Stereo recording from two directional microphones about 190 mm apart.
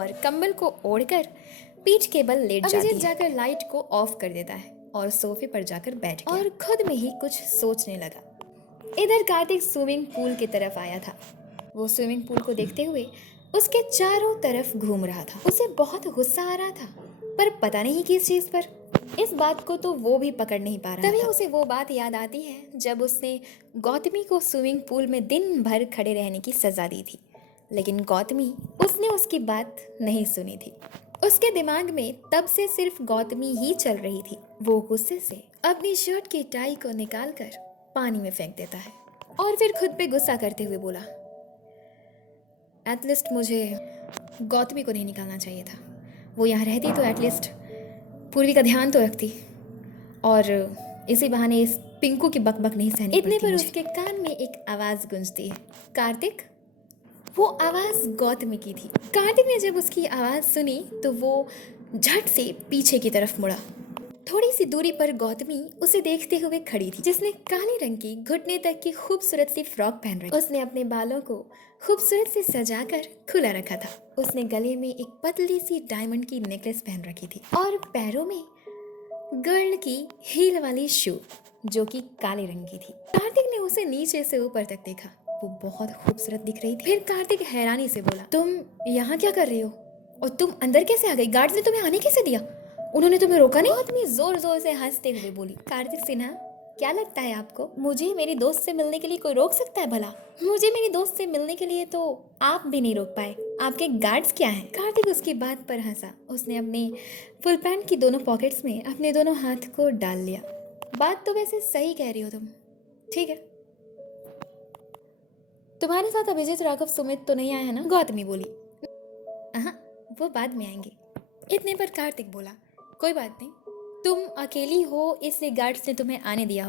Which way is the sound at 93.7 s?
30° left (ahead or behind).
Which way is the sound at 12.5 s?
35° left (ahead or behind).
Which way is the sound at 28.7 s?
30° left (ahead or behind).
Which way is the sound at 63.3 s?
40° left (ahead or behind).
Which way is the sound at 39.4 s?
30° left (ahead or behind).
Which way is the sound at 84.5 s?
55° left (ahead or behind).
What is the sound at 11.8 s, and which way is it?
A woman's voice, 25° left (ahead or behind).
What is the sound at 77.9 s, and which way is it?
A woman's voice, 45° left (ahead or behind).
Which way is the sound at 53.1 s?
35° left (ahead or behind).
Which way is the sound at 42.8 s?
50° left (ahead or behind).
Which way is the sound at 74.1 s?
30° left (ahead or behind).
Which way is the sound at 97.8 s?
25° left (ahead or behind).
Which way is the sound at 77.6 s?
30° left (ahead or behind).